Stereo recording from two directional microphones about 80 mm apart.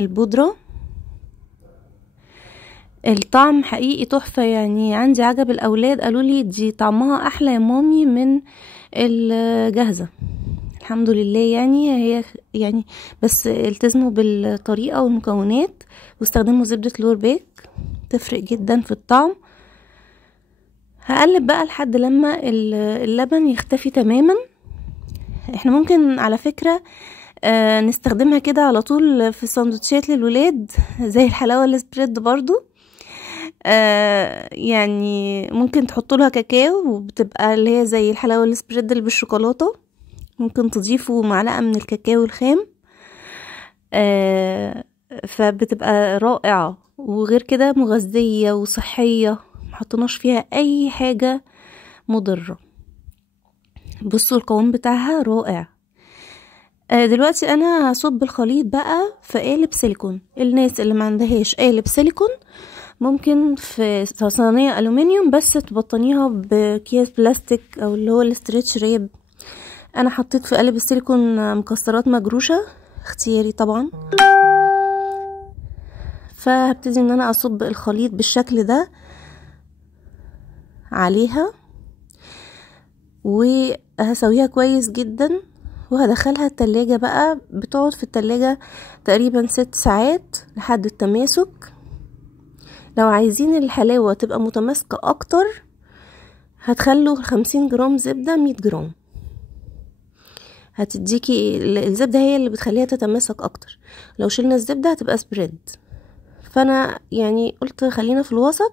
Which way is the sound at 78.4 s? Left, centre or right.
Left.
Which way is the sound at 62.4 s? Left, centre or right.
Left.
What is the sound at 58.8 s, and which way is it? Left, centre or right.
A woman's voice, left.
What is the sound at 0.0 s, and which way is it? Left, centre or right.
A woman's voice, left.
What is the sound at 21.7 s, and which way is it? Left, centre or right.
Speech, left.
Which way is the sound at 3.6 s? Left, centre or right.
Left.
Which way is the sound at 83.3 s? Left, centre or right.
Left.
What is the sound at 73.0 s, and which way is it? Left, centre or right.
A woman's voice, left.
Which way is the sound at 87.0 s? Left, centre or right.
Left.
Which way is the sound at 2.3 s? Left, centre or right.
Left.